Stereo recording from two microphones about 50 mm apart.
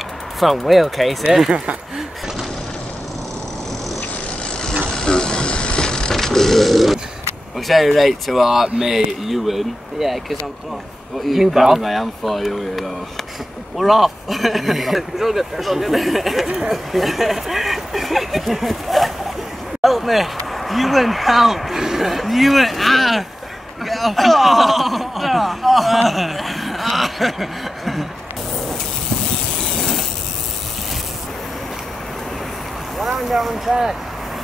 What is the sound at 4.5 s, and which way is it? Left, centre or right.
Vehicle, centre.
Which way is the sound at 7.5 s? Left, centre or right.
Centre.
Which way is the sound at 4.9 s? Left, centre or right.
Centre.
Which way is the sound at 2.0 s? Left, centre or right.
Centre.